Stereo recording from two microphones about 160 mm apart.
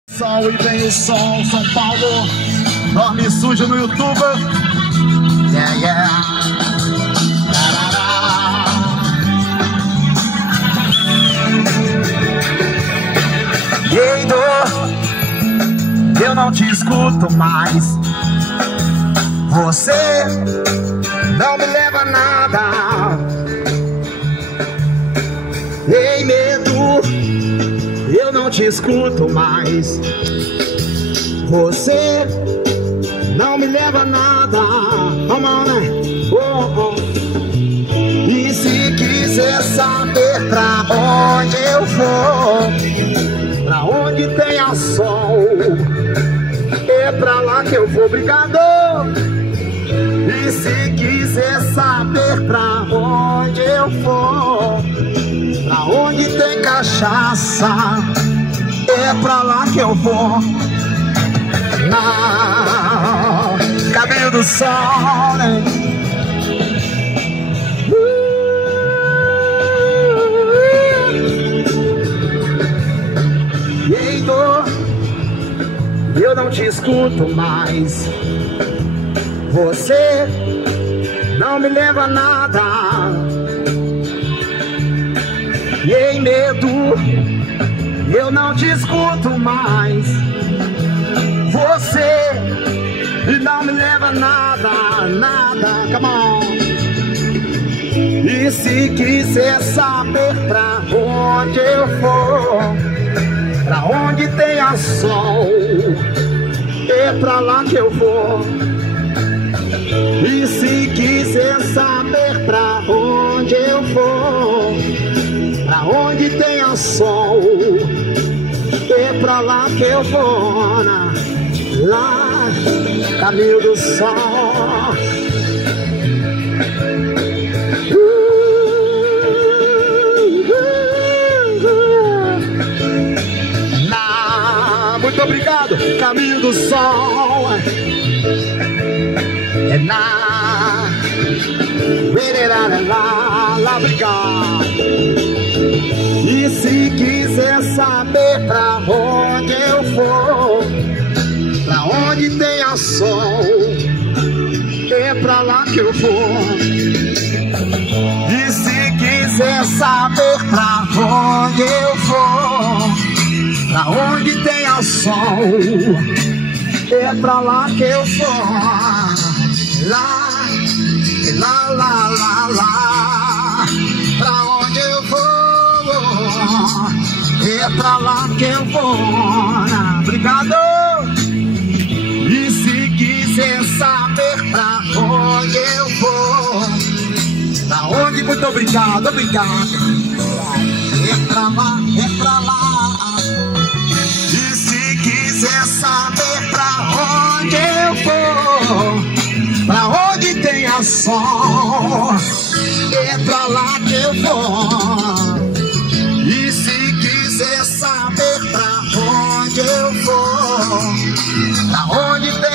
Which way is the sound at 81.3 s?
40° right (ahead or behind).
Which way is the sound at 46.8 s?
35° right (ahead or behind).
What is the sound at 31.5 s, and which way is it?
Music, 45° right (ahead or behind).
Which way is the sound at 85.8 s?
40° right (ahead or behind).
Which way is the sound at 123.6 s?
50° right (ahead or behind).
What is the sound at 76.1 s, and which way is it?
Music, 40° right (ahead or behind).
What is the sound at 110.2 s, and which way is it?
Music, 45° right (ahead or behind).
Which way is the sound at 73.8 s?
40° right (ahead or behind).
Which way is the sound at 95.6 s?
60° right (ahead or behind).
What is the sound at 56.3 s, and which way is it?
Music, 30° right (ahead or behind).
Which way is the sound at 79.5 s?
45° right (ahead or behind).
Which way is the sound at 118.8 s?
50° right (ahead or behind).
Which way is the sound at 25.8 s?
30° right (ahead or behind).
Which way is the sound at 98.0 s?
50° right (ahead or behind).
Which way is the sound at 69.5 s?
35° right (ahead or behind).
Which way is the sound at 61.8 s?
30° right (ahead or behind).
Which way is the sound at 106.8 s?
55° right (ahead or behind).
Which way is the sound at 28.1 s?
40° right (ahead or behind).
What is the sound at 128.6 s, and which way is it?
Music, 35° right (ahead or behind).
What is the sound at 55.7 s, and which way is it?
Music, 50° right (ahead or behind).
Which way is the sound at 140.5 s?
25° right (ahead or behind).